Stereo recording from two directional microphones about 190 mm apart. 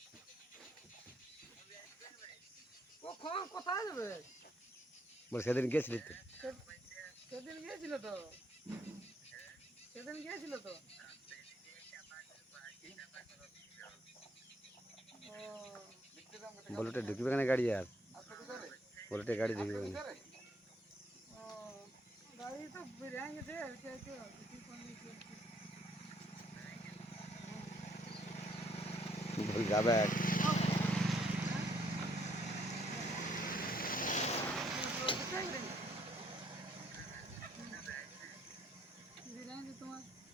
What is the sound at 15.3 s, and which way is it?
Speech, 5° left (ahead or behind).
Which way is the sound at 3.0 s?
30° left (ahead or behind).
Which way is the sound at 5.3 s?
10° left (ahead or behind).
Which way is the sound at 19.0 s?
10° left (ahead or behind).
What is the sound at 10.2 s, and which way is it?
Speech, 5° left (ahead or behind).